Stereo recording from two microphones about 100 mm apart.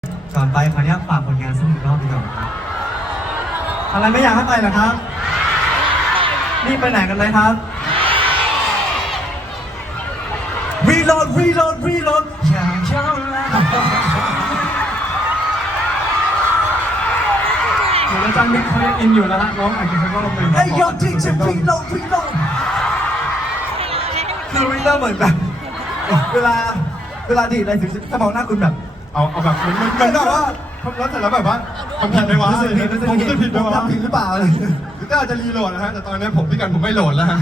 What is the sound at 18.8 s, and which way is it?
A man's voice, 5° left (ahead or behind).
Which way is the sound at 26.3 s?
5° left (ahead or behind).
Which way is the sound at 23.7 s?
80° right.